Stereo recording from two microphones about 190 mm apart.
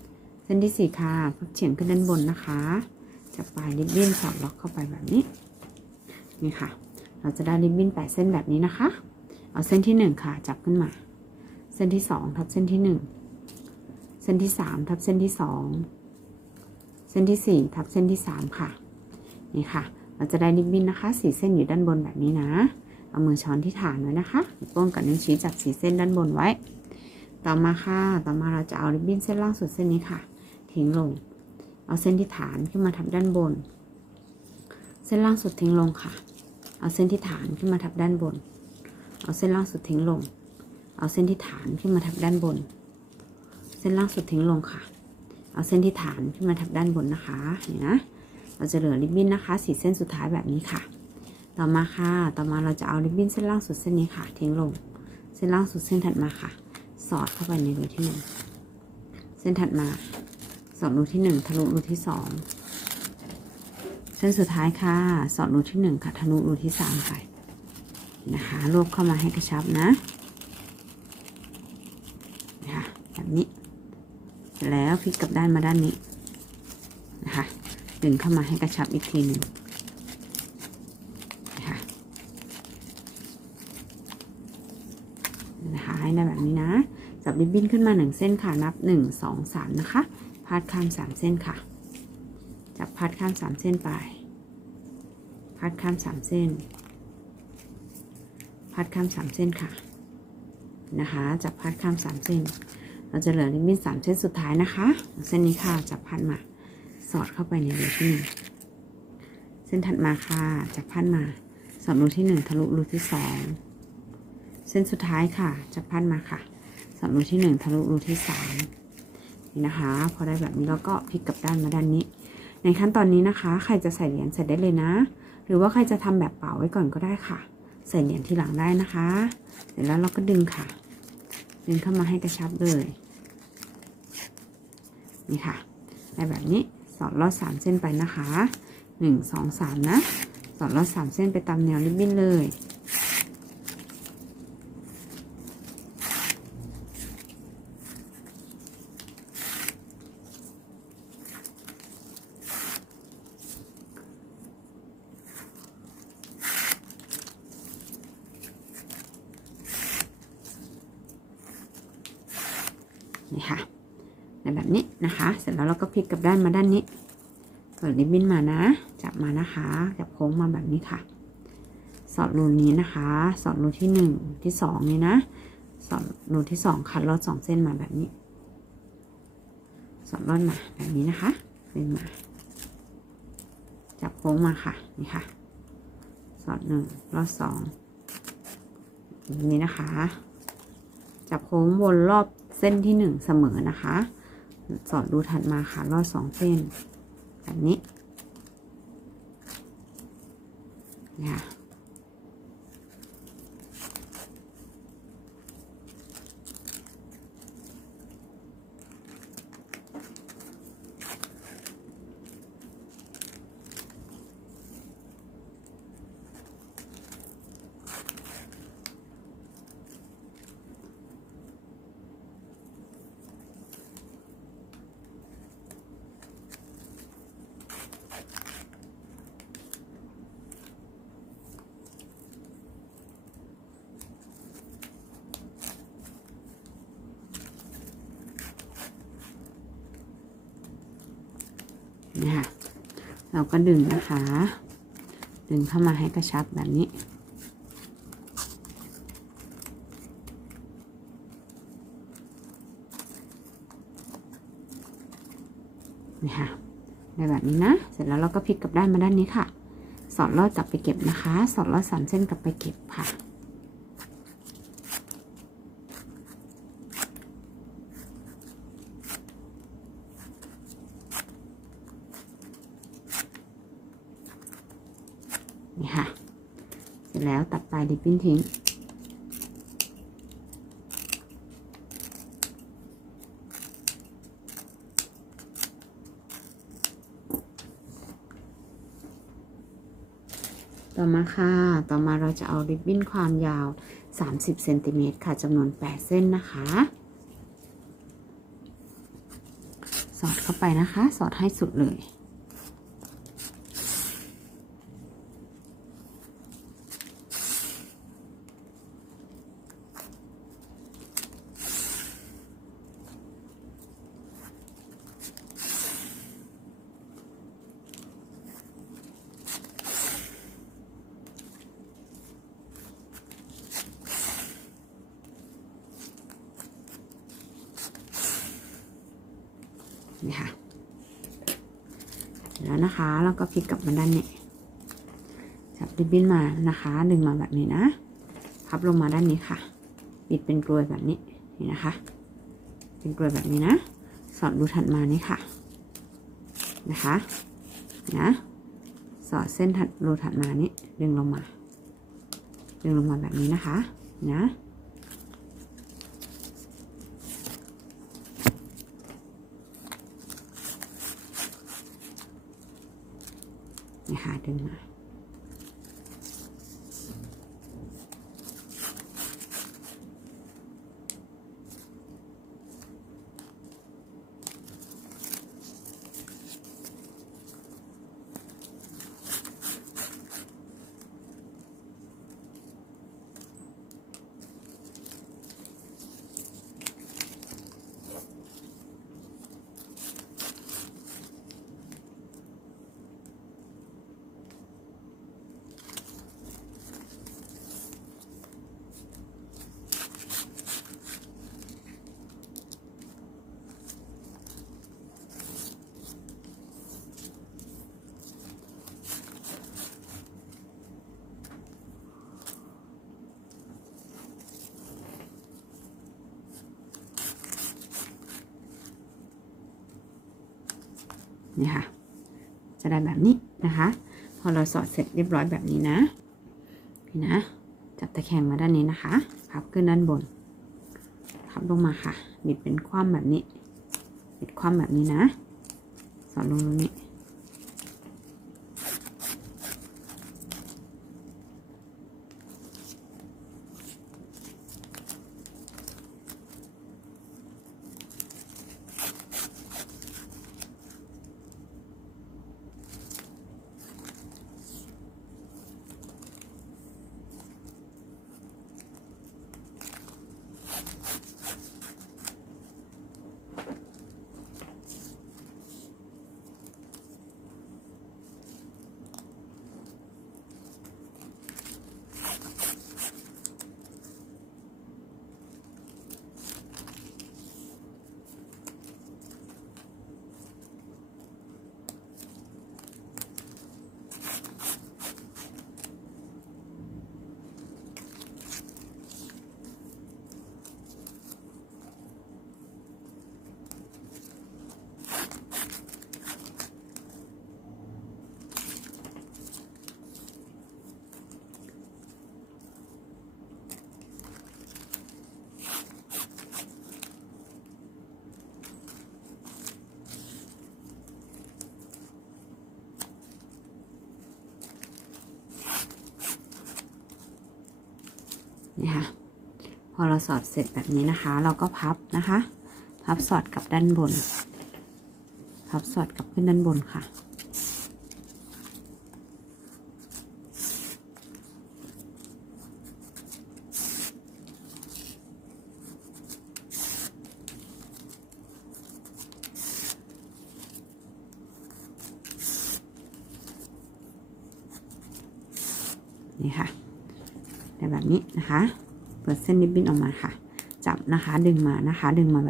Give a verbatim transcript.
เส้นที่สี่ค่ะพับเฉียงขึ้นด้านบนนะคะจับปลายริบบิ้นสอดล็อกเข้าไปแบบนี้นี่ค่ะเราจะได้ริบบิ้นแปดเส้นแบบนี้นะคะเอาเส้นที่หนึ่งค่ะจับขึ้นมาเส้นที่สองทับเส้นที่หนึ่งเส้นที่สามทับเส้นที่สองเส้นที่สี่ทับเส้นที่สามค่ะนี่ค่ะเราจะได้ริบบิ้นนะคะสี่เส้นอยู่ด้านบนแบบนี้นะเอามือช้อนที่ฐานไว้นะคะโป้งกับนิ้วชี้จับสี่เส้นด้านบนไว้ต่อมาค่ะต่อมาเราจะเอาริบบิ้นเส้นล่างสุดเส้นนี้ค่ะทิ้งลงเอาเส้นที่ฐานขึ้นมาทับด้านบนเส้นล่างสุดทิ้งลงค่ะเอาเส้นที่ฐานขึ้นมาทับด้านบนเอาเส้นล่างสุดทิ้งลงเอาเส้นที่ฐานขึ้นมาทับด้านบนเส้นล่างสุดทิ้งลงค่ะเอาเส้นที่ฐานขึ้นมาทับด้านบนนะคะเห็นนะเราจะเหลือริบบิ้นนะคะสี่เส้นสุดท้ายแบบนี้ค่ะต่อมาค่ะต่อมาเราจะเอาริบบิ้นเส้นล่างสุดเส้นนี้ค่ะทิ้งลงเส้นล่างสุดเส้นถัดมาค่ะสอดเข้าไปในรูที่หนึ่งเส้นถัดมาสอดรูที่หนึ่งทะลุรูที่สองเส้นสุดท้ายค่ะสอดรูที่หนึ่งค่ะทะลุรูที่สามไปนะคะรวบเข้ามาให้กระชับนะนะคะแบบนี้เสร็จแล้วพลิกกลับด้านมาด้านนี้นะคะดึงเข้ามาให้กระชับอีกทีหนึ่งนะคะนะคะให้ได้แบบนี้นะจับริบบิ้นขึ้นมาหนึ่งเส้นค่ะนับหนึ่งสองสามนะคะพาดข้ามสามเส้นค่ะจับพาดข้ามสามเส้นไปพาดข้ามสามเส้นพาดข้ามสามเส้นค่ะนะคะจับพาดข้ามสามเส้นเราจะเหลือริบบิ้นสามเส้นสุดท้ายนะคะเส้นนี้ค่ะจับพันมาสอดเข้าไปในรูที่หนึ่งเส้นถัดมาค่ะจับพันมาสอดรูที่หนึ่งทะลุรูที่สองเส้นสุดท้ายค่ะจับพันมาค่ะสอดรูที่หนึ่งทะลุรูที่สามนี่นะคะพอได้แบบนี้เราก็พลิกกลับด้านมาด้านนี้ในขั้นตอนนี้นะคะใครจะใส่เหรียญใส่ได้เลยนะหรือว่าใครจะทำแบบเป่าไว้ก่อนก็ได้ค่ะใส่เหรียญทีหลังได้นะคะเสร็จแล้วเราก็ดึงค่ะดึงเข้ามาให้กระชับเลยนี่ค่ะได้แบบนี้สอดลอดสามเส้นไปนะคะหนึ่งสองสามนะสอดลอดสามเส้นไปตามแนวริบบิ้นเลยนี่ค่ะแบบนี้นะคะเสร็จแล้วเราก็พลิกกลับด้านมาด้านนี้เปิดริบบิ้นมานะจับมานะคะจับโค้งมาแบบนี้ค่ะสอดรูนี้นะคะสอดรูที่หนึ่งที่สองนี่นะสอดรูที่สองคัดลอดสองเส้นมาแบบนี้สอดลอดมาแบบนี้นะคะเป็นมาจับโค้งมาค่ะนี่ค่ะสอดหนึ่งลอดสองนี่นะคะจับโค้งวนรอบเส้นที่หนึ่งเสมอนะคะสอดรูถัดมาค่ะลอดสองเส้นแบบนี้นะคะนะคะเราก็ดึงนะคะดึงเข้ามาให้กระชับแบบนี้นี่ค่ะได้แบบนี้นะเสร็จแล้วเราก็พลิกกลับด้านมาด้านนี้ค่ะสอดลอดกลับไปเก็บนะคะสอดลอดสามเส้นกลับไปเก็บค่ะนี่ค่ะเสร็จแล้วตัดปลายริบบิ้นทิ้ง ต่อมาค่ะต่อมาเราจะเอาริบบิ้นความยาวสามสิบเซนติเมตรค่ะจำนวนแปดเส้นนะคะสอดเข้าไปนะคะสอดให้สุดเลยนี่ค่ะเสร็จแล้วนะคะแล้วก็พลิกกลับมาด้านนี้จับริบบิ้นมานะคะดึงมาแบบนี้นะพับลงมาด้านนี้ค่ะปิดเป็นกลวยแบบนี้นี่นะคะเป็นกลวยแบบนี้นะสอดรูถัดมานี่ค่ะนะคะนะสอดเส้นถัดรูถัดมานี้ดึงลงมาดึงลงมาแบบนี้นะคะนะนี่ค่ะดึงมานี่ค่ะจะได้แบบนี้นะคะพอเราสอดเสร็จเรียบร้อยแบบนี้นะนี่นะจับตะแคงมาด้านนี้นะคะพับขึ้นด้านบนพับลงมาค่ะบิดเป็นคว่ำแบบนี้บิดคว่ำแบบนี้นะสอดลงตรงนี้นี่ค่ะพอเราสอดเสร็จแบบนี้นะคะเราก็พับนะคะพับสอดกับด้านบนพับสอดกับขึ้นด้านบนค่ะนี่ค่ะแบบนี้นะคะเปิดเส้นริบบิ้นออกมาค่ะจับนะคะดึงมานะคะดึงมาแบบ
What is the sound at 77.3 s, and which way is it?
Dog, 5° right (ahead or behind).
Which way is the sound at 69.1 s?
10° right (ahead or behind).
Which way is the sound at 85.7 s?
10° right (ahead or behind).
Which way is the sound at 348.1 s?
5° right (ahead or behind).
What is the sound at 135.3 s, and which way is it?
Speech, 5° right (ahead or behind).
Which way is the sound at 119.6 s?
10° right (ahead or behind).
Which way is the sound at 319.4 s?
10° right (ahead or behind).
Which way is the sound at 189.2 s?
5° right (ahead or behind).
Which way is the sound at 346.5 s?
10° right (ahead or behind).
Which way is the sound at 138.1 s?
5° right (ahead or behind).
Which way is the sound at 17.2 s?
10° right (ahead or behind).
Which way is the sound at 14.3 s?
10° right (ahead or behind).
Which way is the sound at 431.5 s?
10° right (ahead or behind).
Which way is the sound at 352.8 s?
10° right (ahead or behind).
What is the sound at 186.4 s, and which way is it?
A woman's voice, 10° right (ahead or behind).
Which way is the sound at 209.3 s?
15° right (ahead or behind).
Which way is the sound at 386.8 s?
5° left (ahead or behind).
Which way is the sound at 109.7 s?
5° right (ahead or behind).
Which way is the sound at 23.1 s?
10° right (ahead or behind).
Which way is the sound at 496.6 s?
10° right (ahead or behind).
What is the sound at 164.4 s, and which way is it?
Speech, 5° right (ahead or behind).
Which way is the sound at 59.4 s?
5° right (ahead or behind).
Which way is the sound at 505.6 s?
10° right (ahead or behind).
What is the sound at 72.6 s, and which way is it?
Livestock, 10° right (ahead or behind).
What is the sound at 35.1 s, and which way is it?
Speech, 10° right (ahead or behind).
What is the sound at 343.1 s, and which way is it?
A woman's voice, 10° right (ahead or behind).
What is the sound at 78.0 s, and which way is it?
Speech, 5° right (ahead or behind).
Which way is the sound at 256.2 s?
10° right (ahead or behind).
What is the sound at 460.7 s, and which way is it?
Zipper, 10° right (ahead or behind).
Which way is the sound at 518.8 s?
10° right (ahead or behind).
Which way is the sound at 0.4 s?
5° right (ahead or behind).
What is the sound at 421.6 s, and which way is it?
Speech, 10° right (ahead or behind).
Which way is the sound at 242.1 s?
5° right (ahead or behind).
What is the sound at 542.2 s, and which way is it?
Printer, 10° right (ahead or behind).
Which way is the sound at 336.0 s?
10° right (ahead or behind).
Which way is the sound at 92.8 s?
5° right (ahead or behind).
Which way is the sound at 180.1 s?
10° right (ahead or behind).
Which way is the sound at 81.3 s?
5° right (ahead or behind).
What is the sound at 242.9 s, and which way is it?
Speech, 10° right (ahead or behind).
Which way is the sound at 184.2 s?
10° right (ahead or behind).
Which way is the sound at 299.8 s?
10° right (ahead or behind).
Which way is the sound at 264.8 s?
10° right (ahead or behind).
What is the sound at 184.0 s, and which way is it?
Pig, 5° right (ahead or behind).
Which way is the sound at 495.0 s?
10° right (ahead or behind).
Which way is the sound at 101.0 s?
5° right (ahead or behind).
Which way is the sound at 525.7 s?
10° right (ahead or behind).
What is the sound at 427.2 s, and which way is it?
Speech, 10° right (ahead or behind).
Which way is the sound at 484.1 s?
10° right (ahead or behind).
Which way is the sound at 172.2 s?
10° right (ahead or behind).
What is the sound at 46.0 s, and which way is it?
Speech, 5° right (ahead or behind).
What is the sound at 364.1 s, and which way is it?
Speech, 10° right (ahead or behind).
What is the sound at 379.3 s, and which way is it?
Wood, 10° right (ahead or behind).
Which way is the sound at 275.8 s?
5° right (ahead or behind).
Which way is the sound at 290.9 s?
10° right (ahead or behind).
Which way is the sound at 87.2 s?
15° right (ahead or behind).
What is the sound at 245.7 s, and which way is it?
Speech, 10° right (ahead or behind).